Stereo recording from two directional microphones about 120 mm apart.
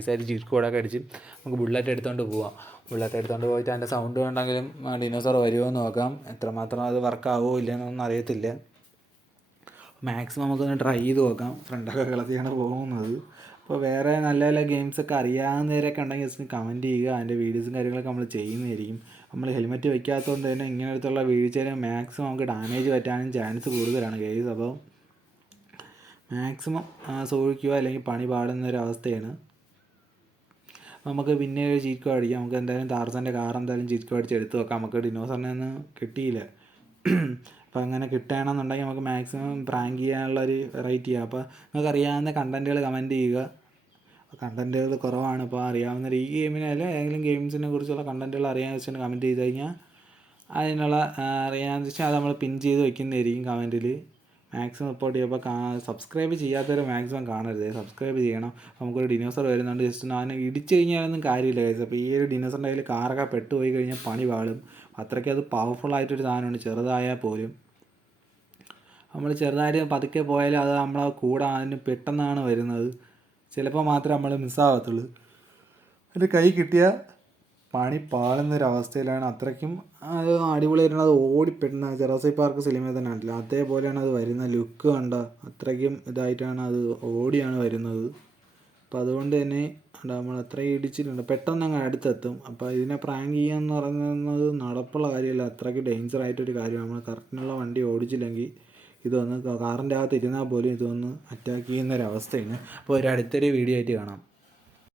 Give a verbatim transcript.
നൈസായിട്ട് ചീറ്റ് കോഡൊക്കെ അടിച്ച് നമുക്ക് ബുള്ളറ്റ് എടുത്തുകൊണ്ട് പോവാം. ബുള്ളറ്റ് എടുത്തുകൊണ്ട് പോയിട്ട് അതിൻ്റെ സൗണ്ട് കൊണ്ടെങ്കിലും ഡിനോസർ വരുമോ എന്ന് നോക്കാം. എത്രമാത്രം അത് വർക്കാവോ ഇല്ലയെന്നൊന്നും അറിയത്തില്ല. മാക്സിമം നമുക്കൊന്ന് ട്രൈ ചെയ്ത് നോക്കാം. ഫ്രണ്ടൊക്കെ കളത്തിയാണ് പോകുന്നത്. അപ്പോൾ വേറെ നല്ല നല്ല ഗെയിംസൊക്കെ അറിയാവുന്നവരൊക്കെ ഉണ്ടെങ്കിൽ ജസ്റ്റ് കമൻറ്റ് ചെയ്യുക. അതിൻ്റെ വീഡിയോസും കാര്യങ്ങളൊക്കെ നമ്മൾ ചെയ്യുന്നതായിരിക്കും. നമ്മൾ ഹെൽമെറ്റ് വയ്ക്കാത്തതുകൊണ്ട് തന്നെ ഇങ്ങനത്തുള്ള വീഴ്ചയിൽ മാക്സിമം നമുക്ക് ഡാമേജ് പറ്റാനും ചാൻസ് കൂടുതലാണ് ഗെയിംസ്. അപ്പോൾ മാക്സിമം സൂക്ഷിക്കുക, അല്ലെങ്കിൽ പണി പാടുന്നൊരവസ്ഥയാണ്. നമുക്ക് പിന്നെ ഒരു ചീറ്റ് കോഡ് അടിക്കാം. നമുക്ക് എന്തായാലും ടാർസൻ്റെ കാർ എന്തായാലും ചീറ്റ് കോഡ് അടിച്ച് എടുത്ത് നോക്കാം. നമുക്ക് ഡിനോസറിനെ ഒന്നും കിട്ടിയില്ല. അപ്പോൾ അങ്ങനെ കിട്ടണമെന്നുണ്ടെങ്കിൽ നമുക്ക് മാക്സിമം പ്രാങ്ക് ചെയ്യാനുള്ളൊരു വെറൈറ്റി ചെയ്യാം. അപ്പോൾ നമുക്ക് അറിയാവുന്ന കണ്ടൻറ്റുകൾ കമൻറ്റ് ചെയ്യുക. കണ്ടൻറ്റുകൾ കുറവാണ്. അപ്പോൾ അറിയാവുന്ന ഈ ഗെയിമിനല്ല ഏതെങ്കിലും ഗെയിംസിനെ കുറിച്ചുള്ള കണ്ടൻറ്റുകൾ അറിയാമെന്ന് വെച്ചാൽ കമൻറ്റ് ചെയ്ത് കഴിഞ്ഞാൽ അതിനുള്ള അറിയാമെന്ന് വെച്ചാൽ അത് നമ്മൾ പിൻ ചെയ്ത് വയ്ക്കുന്നതായിരിക്കും കമൻറ്റിൽ. മാക്സിമം സപ്പോർട്ട് ചെയ്യുക. അപ്പോൾ കാ സബ്സ്ക്രൈബ് ചെയ്യാത്തവർ മാക്സിമം കാണരുത്, സബ്സ്ക്രൈബ് ചെയ്യണം. നമുക്കൊരു ഡിനോസർ വരുന്നുണ്ട്. ജസ്റ്റ് ഞാൻ ഇടിച്ച് കഴിഞ്ഞാലൊന്നും കാര്യമില്ല ഗൈസ്. അപ്പോൾ ഈ ഒരു ഡിനോസറിൻ്റെ കയ്യിൽ കാറൊക്കെ പെട്ടുപോയി കഴിഞ്ഞാൽ പണി പാളും. അത്രയ്ക്ക് അത് പവർഫുള്ളായിട്ടൊരു സാധനമാണ് ചെറുതായാൽ പോലും. നമ്മൾ ചെറുതായിട്ട് പതുക്കെ പോയാലും അത് നമ്മളെ കൂടെ അതിന് പെട്ടെന്നാണ് വരുന്നത്. ചിലപ്പോൾ മാത്രമേ നമ്മൾ മിസ്സാകത്തുള്ളൂ. അതിൻ്റെ കൈ കിട്ടിയാൽ പണി പാളുന്നൊരവസ്ഥയിലാണ്. അത്രയ്ക്കും അത് അടിപൊളിയായിട്ടാണ് അത് ഓടിപ്പെടുന്ന ജുറാസിക് പാർക്ക് സിനിമയിൽ തന്നെ ഉണ്ടല്ലോ അതേപോലെയാണ് അത് വരുന്ന ലുക്ക് കണ്ട. അത്രയ്ക്കും ഇതായിട്ടാണ് അത് ഓടിയാണ് വരുന്നത്. അപ്പോൾ അതുകൊണ്ട് തന്നെ നമ്മൾ അത്രയും ഇടിച്ചിട്ടുണ്ട്, പെട്ടെന്ന് അങ്ങ് അടുത്തെത്തും. അപ്പോൾ ഇതിനെ പ്രാങ്ക് ചെയ്യാന്ന് പറയുന്നത് നടപ്പുള്ള കാര്യമല്ല. അത്രയ്ക്ക് ഡേഞ്ചറായിട്ടൊരു കാര്യമാണ്. നമ്മൾ കറക്റ്റിനുള്ള വണ്ടി ഓടിച്ചില്ലെങ്കിൽ ഇതൊന്ന് കാറിൻ്റെ അകത്ത് ഇരുന്നാൽ പോലും ഇതൊന്ന് അറ്റാക്ക് ചെയ്യുന്നൊരവസ്ഥയാണ്. അപ്പോൾ ഒരു അടുത്തൊരു വീഡിയോ ആയിട്ട് കാണാം.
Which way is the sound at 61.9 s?
25° right (ahead or behind).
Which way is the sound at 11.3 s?
Centre (ahead or behind).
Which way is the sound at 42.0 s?
5° right (ahead or behind).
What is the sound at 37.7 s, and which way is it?
Speech, 15° right (ahead or behind).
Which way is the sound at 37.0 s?
5° right (ahead or behind).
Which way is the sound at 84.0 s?
20° right (ahead or behind).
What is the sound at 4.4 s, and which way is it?
A man's voice, 40° left (ahead or behind).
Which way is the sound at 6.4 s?
25° left (ahead or behind).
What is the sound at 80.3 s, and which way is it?
Speech, 5° right (ahead or behind).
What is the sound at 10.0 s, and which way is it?
Speech, centre (ahead or behind).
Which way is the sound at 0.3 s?
5° right (ahead or behind).